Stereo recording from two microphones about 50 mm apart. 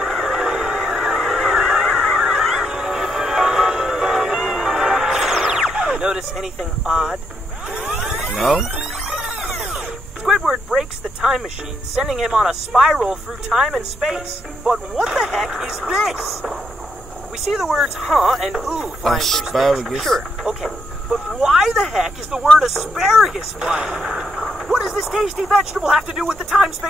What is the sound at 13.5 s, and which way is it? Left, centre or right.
Speech, centre.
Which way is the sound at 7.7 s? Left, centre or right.
Centre.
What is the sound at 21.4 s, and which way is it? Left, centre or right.
Speech, centre.